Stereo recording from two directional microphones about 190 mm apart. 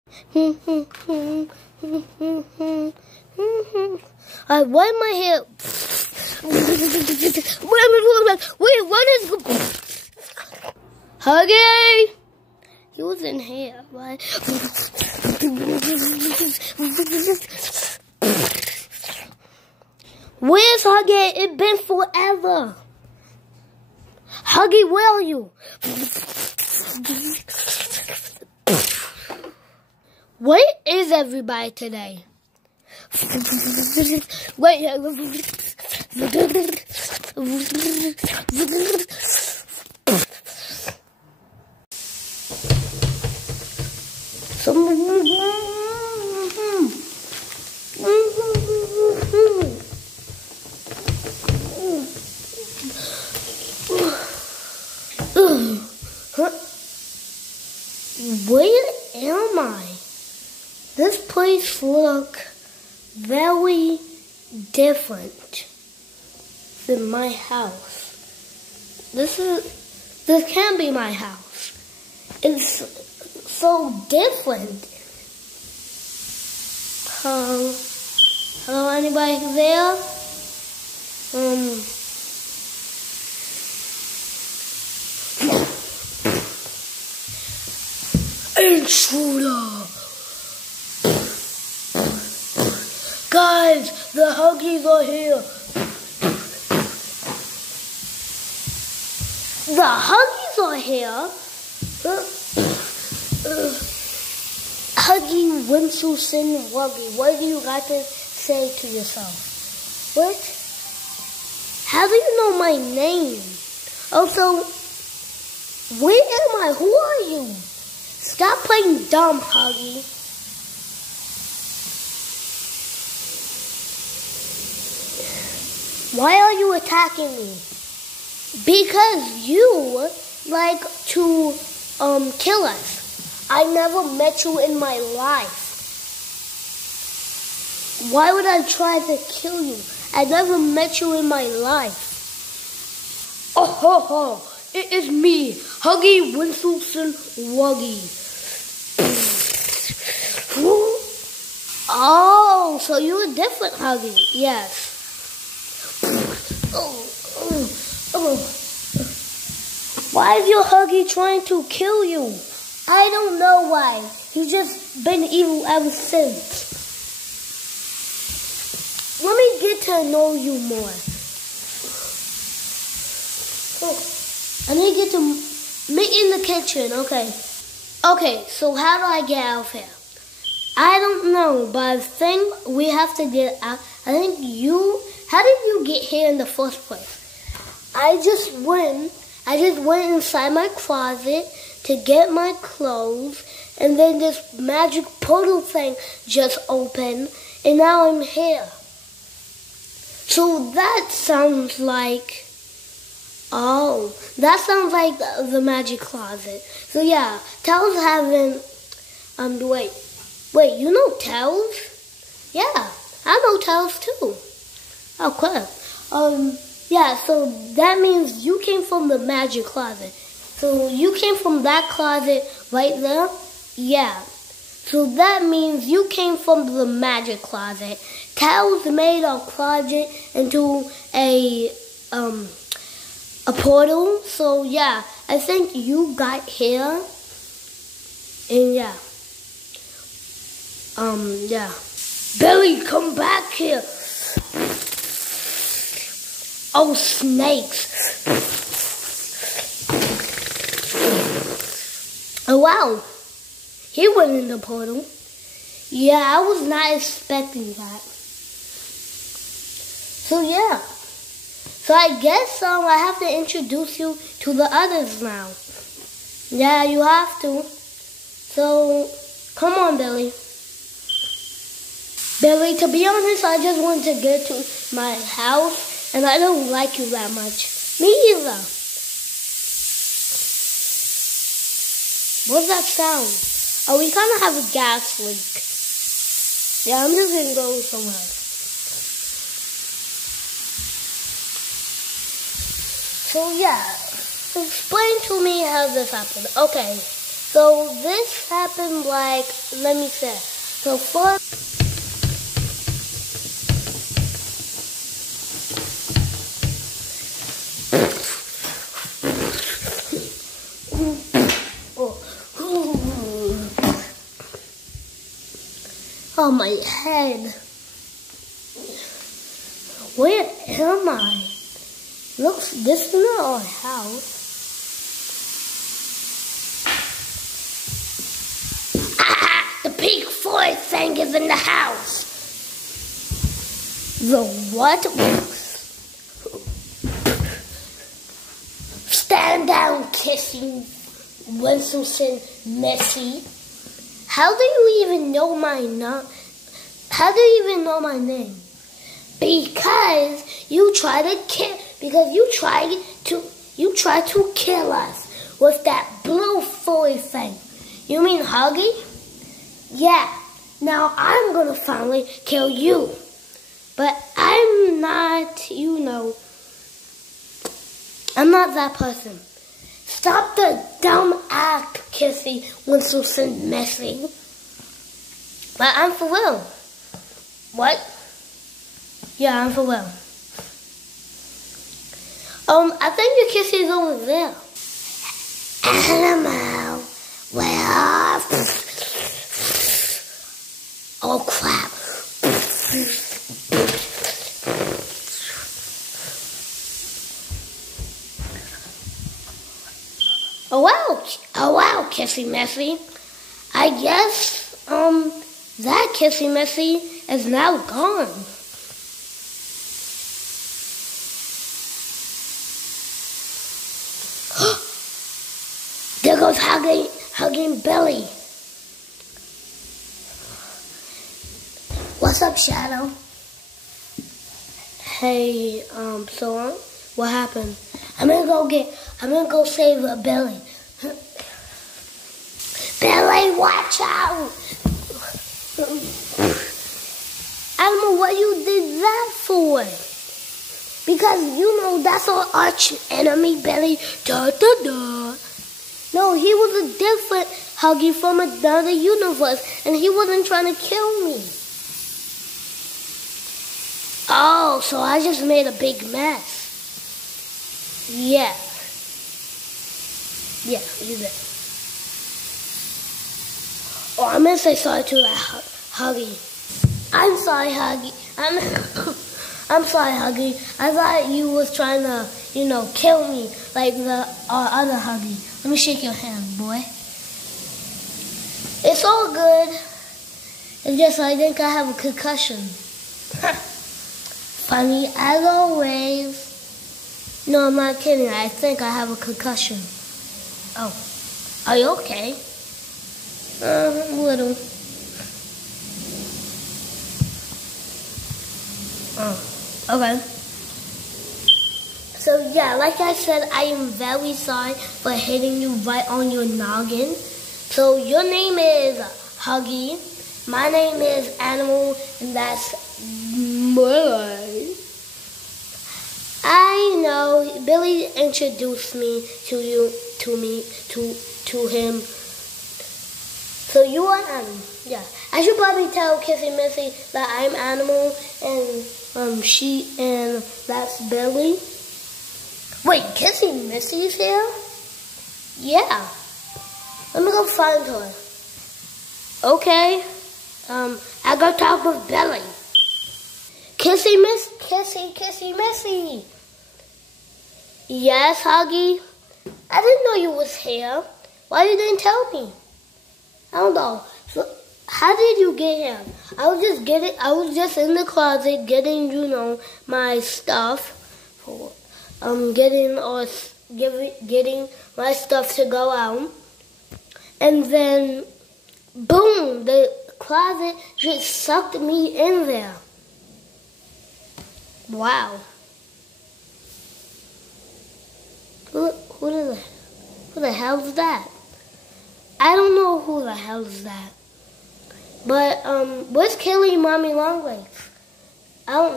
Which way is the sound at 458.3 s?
Centre (ahead or behind).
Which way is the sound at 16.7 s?
15° left (ahead or behind).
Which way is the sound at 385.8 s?
Centre (ahead or behind).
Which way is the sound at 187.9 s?
15° left (ahead or behind).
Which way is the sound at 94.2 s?
5° right (ahead or behind).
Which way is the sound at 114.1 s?
10° left (ahead or behind).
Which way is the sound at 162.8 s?
15° right (ahead or behind).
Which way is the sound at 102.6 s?
30° left (ahead or behind).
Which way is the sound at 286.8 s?
10° left (ahead or behind).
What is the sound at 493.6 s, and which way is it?
A woman's voice, centre (ahead or behind).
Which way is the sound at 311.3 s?
10° left (ahead or behind).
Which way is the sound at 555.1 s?
Centre (ahead or behind).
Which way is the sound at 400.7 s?
Centre (ahead or behind).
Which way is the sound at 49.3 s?
10° right (ahead or behind).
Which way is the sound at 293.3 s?
10° left (ahead or behind).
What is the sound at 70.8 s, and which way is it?
Speech, centre (ahead or behind).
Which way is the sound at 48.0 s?
Centre (ahead or behind).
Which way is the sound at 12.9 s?
10° left (ahead or behind).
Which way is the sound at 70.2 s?
5° right (ahead or behind).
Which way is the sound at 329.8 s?
Centre (ahead or behind).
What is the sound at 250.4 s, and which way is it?
Purr, centre (ahead or behind).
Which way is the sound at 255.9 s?
Centre (ahead or behind).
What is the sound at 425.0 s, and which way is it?
Speech, centre (ahead or behind).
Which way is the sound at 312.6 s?
10° left (ahead or behind).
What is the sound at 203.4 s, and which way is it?
A woman's voice, centre (ahead or behind).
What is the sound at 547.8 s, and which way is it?
Speech, 10° left (ahead or behind).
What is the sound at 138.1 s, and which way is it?
A child's voice, 5° right (ahead or behind).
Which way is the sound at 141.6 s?
15° left (ahead or behind).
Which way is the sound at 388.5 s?
10° left (ahead or behind).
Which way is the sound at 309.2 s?
5° right (ahead or behind).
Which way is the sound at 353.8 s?
Centre (ahead or behind).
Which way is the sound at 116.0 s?
15° left (ahead or behind).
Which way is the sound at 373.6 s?
5° left (ahead or behind).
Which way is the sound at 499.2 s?
5° right (ahead or behind).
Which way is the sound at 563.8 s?
10° left (ahead or behind).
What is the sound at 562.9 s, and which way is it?
Speech, 5° left (ahead or behind).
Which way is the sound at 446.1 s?
10° left (ahead or behind).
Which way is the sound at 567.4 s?
10° left (ahead or behind).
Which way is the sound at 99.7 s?
10° left (ahead or behind).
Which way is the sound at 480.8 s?
Centre (ahead or behind).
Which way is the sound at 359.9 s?
10° left (ahead or behind).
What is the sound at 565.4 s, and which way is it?
A woman's voice, centre (ahead or behind).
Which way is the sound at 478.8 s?
Centre (ahead or behind).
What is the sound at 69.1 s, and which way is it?
Speech, 5° left (ahead or behind).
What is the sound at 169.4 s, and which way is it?
Speech, 10° left (ahead or behind).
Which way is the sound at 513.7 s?
5° left (ahead or behind).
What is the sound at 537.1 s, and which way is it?
A woman's voice, 15° left (ahead or behind).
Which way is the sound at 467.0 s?
10° left (ahead or behind).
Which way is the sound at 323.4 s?
10° left (ahead or behind).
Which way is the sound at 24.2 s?
10° left (ahead or behind).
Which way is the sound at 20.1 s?
Centre (ahead or behind).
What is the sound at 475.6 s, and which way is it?
A woman's voice, centre (ahead or behind).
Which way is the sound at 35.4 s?
5° right (ahead or behind).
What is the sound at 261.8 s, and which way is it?
A child's voice, centre (ahead or behind).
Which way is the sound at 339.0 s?
5° right (ahead or behind).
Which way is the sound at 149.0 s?
Centre (ahead or behind).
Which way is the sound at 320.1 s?
5° left (ahead or behind).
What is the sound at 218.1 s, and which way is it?
A child's voice, 20° left (ahead or behind).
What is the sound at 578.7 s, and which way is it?
A child's voice, 5° right (ahead or behind).